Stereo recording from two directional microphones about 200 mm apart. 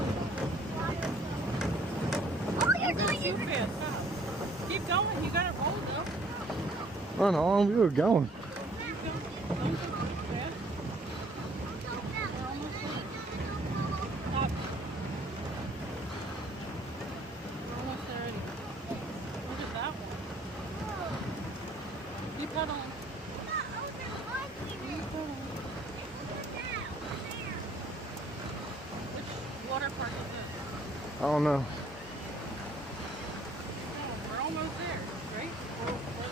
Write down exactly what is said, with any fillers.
Oh, you're doing it. Too fast. Stop. Keep going. You got it rolled up. Oh no, we were going. Keep going. Don't go too fast. We're almost done. Stop. We're almost there already. Look at that one. Keep pedaling. Water park is this? I don't know. Oh, we're almost there, right? We're, we're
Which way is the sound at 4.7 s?
70° right (ahead or behind).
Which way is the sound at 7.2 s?
Centre (ahead or behind).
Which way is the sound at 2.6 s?
10° right (ahead or behind).